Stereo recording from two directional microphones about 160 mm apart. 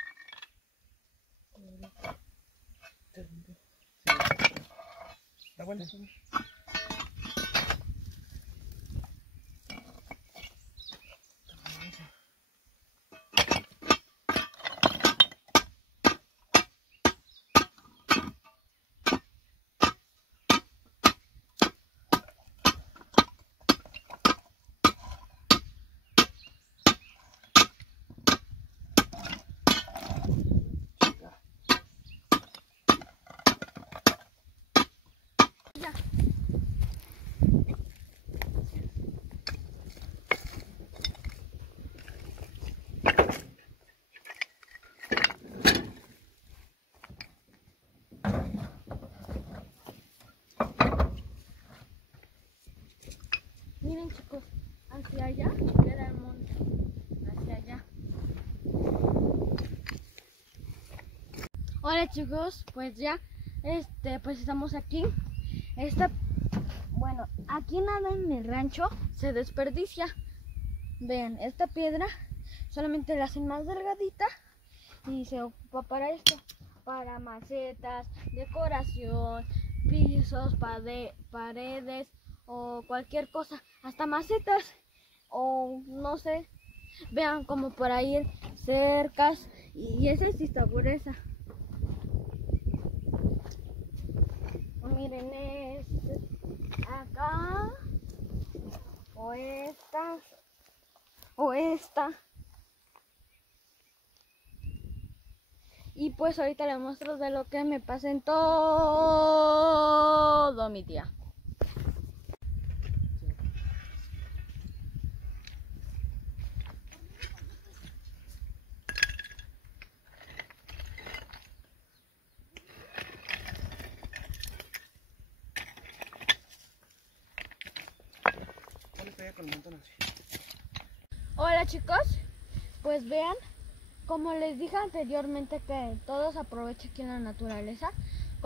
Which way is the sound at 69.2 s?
Centre (ahead or behind).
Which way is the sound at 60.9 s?
5° left (ahead or behind).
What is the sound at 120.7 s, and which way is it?
Ratchet, 70° right (ahead or behind).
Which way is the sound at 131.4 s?
Centre (ahead or behind).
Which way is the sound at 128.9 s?
65° right (ahead or behind).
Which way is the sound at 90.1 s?
55° right (ahead or behind).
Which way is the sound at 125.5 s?
50° right (ahead or behind).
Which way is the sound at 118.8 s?
75° right (ahead or behind).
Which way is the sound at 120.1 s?
75° right (ahead or behind).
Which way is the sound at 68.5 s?
Centre (ahead or behind).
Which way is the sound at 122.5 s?
65° right (ahead or behind).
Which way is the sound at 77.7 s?
5° left (ahead or behind).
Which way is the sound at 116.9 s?
80° right.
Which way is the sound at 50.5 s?
Centre (ahead or behind).